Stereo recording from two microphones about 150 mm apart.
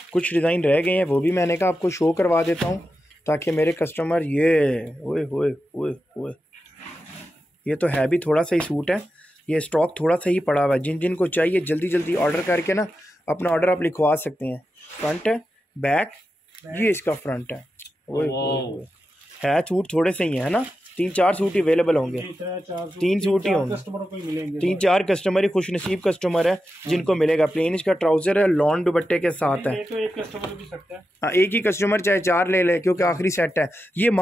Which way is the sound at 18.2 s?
90° left.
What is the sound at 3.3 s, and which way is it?
Speech, 20° left (ahead or behind).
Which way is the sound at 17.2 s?
15° left (ahead or behind).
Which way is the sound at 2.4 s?
5° left (ahead or behind).